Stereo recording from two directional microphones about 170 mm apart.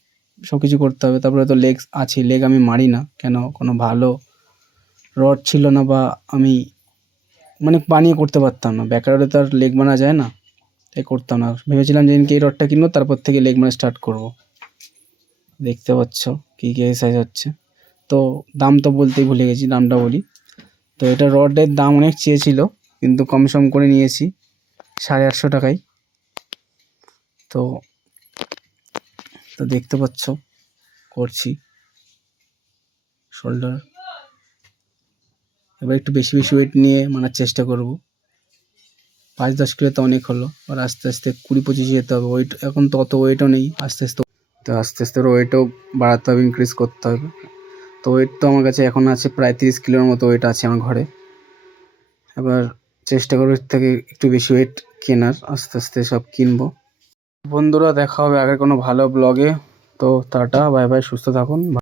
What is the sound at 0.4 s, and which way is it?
Speech, 20° right (ahead or behind).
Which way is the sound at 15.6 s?
25° right (ahead or behind).